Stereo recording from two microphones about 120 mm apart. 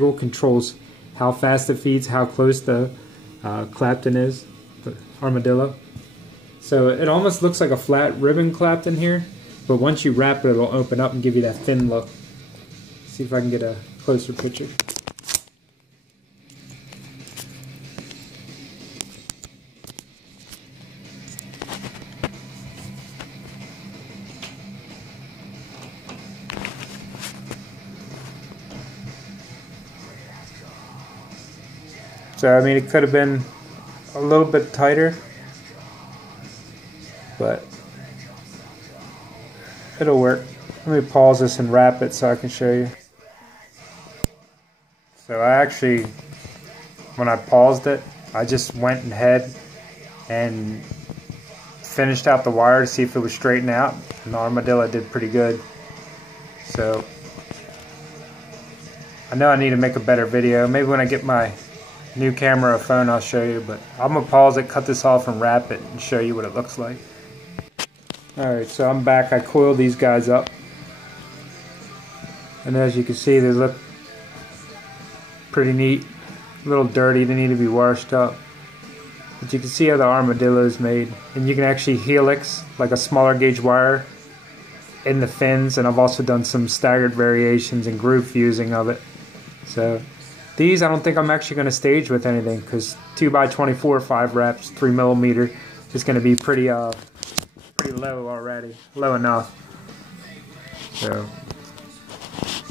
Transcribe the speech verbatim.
controls how fast it feeds, how close the uh, Clapton is, the armadillo. So it almost looks like a flat ribbon Clapton here, but once you wrap it, it'll open up and give you that thin look. See if I can get a closer picture. So, I mean, it could have been a little bit tighter, but it'll work. Let me pause this and wrap it so I can show you. So I actually, when I paused it, I just went ahead and finished out the wire to see if it was straightened out, and the armadillo did pretty good. So I know I need to make a better video. Maybe when I get my new camera or phone I'll show you, but I'm gonna pause it, cut this off and wrap it and show you what it looks like. Alright, so I'm back. I coiled these guys up, and as you can see, they look pretty neat. A little dirty, they need to be washed up, but you can see how the armadillo is made, and you can actually helix like a smaller gauge wire in the fins, and I've also done some staggered variations and groove fusing of it. So these I don't think I'm actually going to stage with anything, because two by twenty-four five wraps, three millimeter is going to be pretty uh pretty low already, low enough. So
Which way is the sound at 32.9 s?
15° right (ahead or behind).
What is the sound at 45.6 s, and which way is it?
Speech, 25° left (ahead or behind).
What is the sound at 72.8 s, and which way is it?
Speech, 10° right (ahead or behind).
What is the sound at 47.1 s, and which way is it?
Speech, 10° left (ahead or behind).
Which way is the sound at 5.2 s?
20° left (ahead or behind).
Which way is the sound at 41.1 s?
10° right (ahead or behind).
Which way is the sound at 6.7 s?
40° left (ahead or behind).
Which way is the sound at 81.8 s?
20° right (ahead or behind).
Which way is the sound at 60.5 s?
20° left (ahead or behind).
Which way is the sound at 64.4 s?
30° left (ahead or behind).